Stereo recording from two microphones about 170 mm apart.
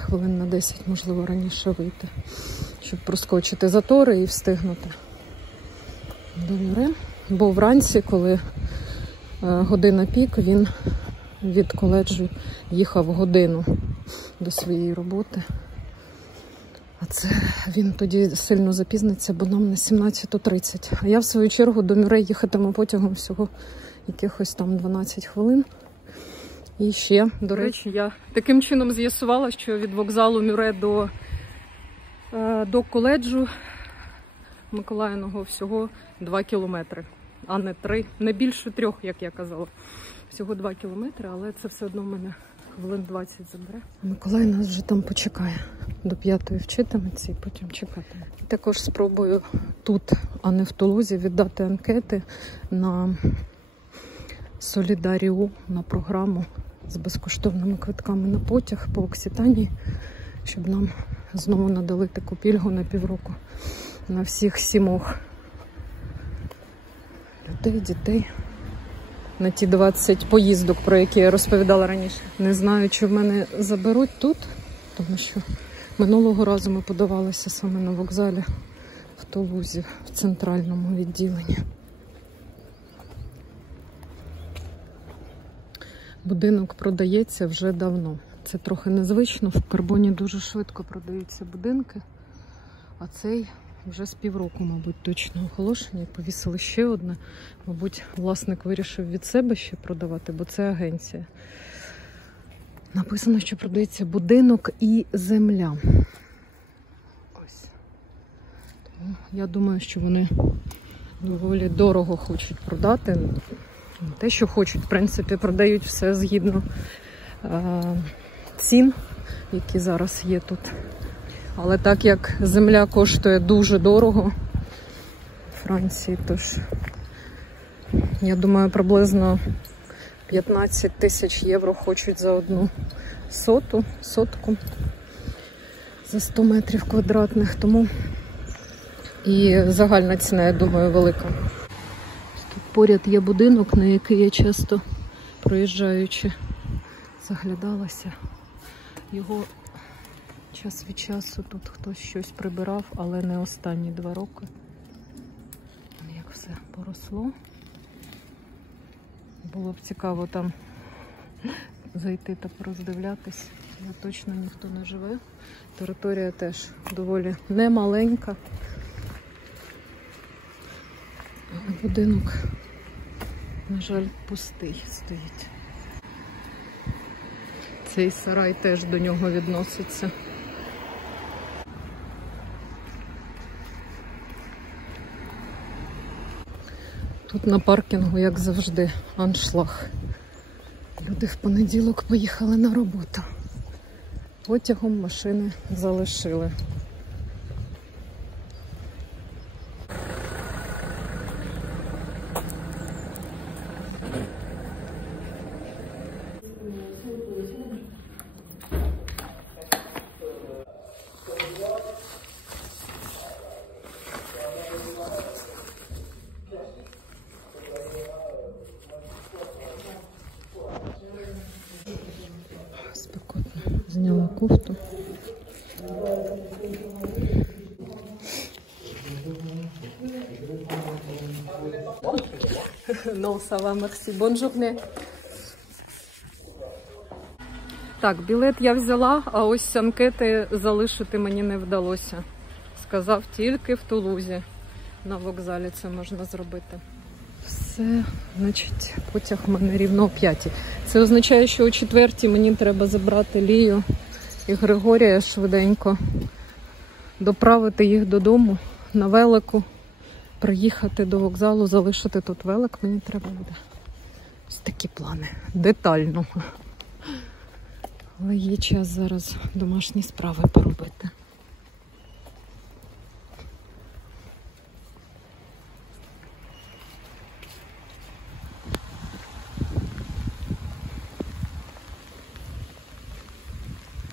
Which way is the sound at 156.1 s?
15° right (ahead or behind).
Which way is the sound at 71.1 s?
20° right (ahead or behind).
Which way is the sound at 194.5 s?
25° right (ahead or behind).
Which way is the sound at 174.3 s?
10° left (ahead or behind).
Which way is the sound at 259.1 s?
20° right (ahead or behind).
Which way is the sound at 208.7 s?
10° left (ahead or behind).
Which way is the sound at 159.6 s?
10° right (ahead or behind).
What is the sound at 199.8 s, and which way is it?
Vehicle, 10° right (ahead or behind).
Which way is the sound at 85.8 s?
30° right (ahead or behind).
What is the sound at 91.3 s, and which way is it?
Speech, 15° right (ahead or behind).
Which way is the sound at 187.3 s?
30° right (ahead or behind).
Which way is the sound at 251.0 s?
35° right (ahead or behind).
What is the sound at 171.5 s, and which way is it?
Speech, 25° right (ahead or behind).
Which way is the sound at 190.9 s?
20° right (ahead or behind).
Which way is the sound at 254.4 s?
15° right (ahead or behind).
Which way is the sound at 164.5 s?
20° left (ahead or behind).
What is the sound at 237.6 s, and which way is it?
Speech, 5° left (ahead or behind).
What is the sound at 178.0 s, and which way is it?
Speech, 60° right (ahead or behind).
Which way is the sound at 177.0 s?
65° right (ahead or behind).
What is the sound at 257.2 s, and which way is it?
Speech, 20° right (ahead or behind).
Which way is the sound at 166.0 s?
15° right (ahead or behind).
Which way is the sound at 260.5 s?
30° right (ahead or behind).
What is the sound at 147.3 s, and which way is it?
Speech, 20° right (ahead or behind).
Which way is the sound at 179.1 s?
60° right (ahead or behind).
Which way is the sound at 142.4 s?
15° right (ahead or behind).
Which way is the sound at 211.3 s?
10° left (ahead or behind).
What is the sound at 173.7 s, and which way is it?
Speech, 10° right (ahead or behind).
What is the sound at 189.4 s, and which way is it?
Speech, 25° right (ahead or behind).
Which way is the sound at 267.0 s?
5° right (ahead or behind).